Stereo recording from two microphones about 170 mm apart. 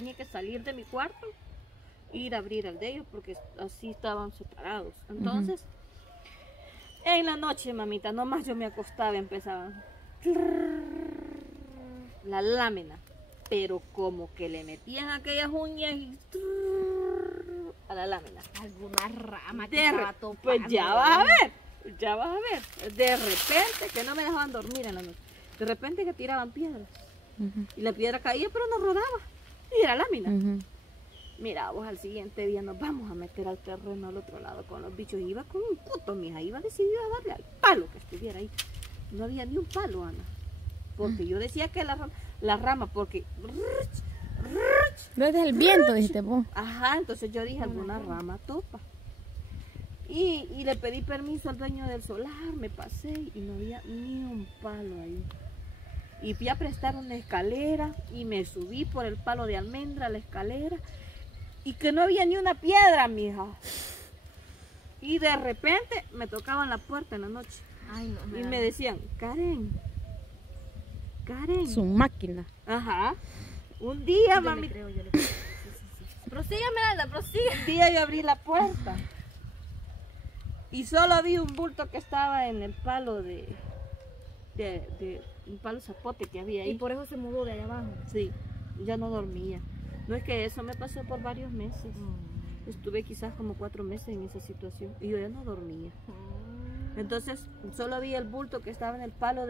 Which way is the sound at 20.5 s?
5° right (ahead or behind).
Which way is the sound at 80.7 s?
15° right (ahead or behind).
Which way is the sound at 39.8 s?
15° right (ahead or behind).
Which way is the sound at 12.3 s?
10° right (ahead or behind).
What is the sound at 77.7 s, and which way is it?
Speech, 15° right (ahead or behind).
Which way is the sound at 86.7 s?
10° left (ahead or behind).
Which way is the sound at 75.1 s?
10° right (ahead or behind).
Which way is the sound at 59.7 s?
10° right (ahead or behind).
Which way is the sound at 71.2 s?
15° right (ahead or behind).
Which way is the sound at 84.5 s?
5° right (ahead or behind).